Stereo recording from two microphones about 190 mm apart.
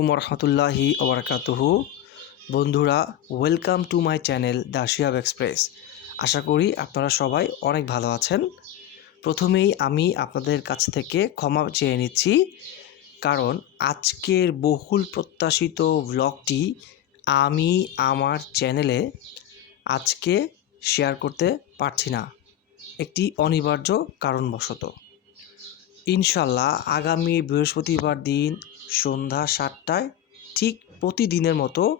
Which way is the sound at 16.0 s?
55° left (ahead or behind).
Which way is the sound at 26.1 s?
60° left (ahead or behind).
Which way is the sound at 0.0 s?
60° left (ahead or behind).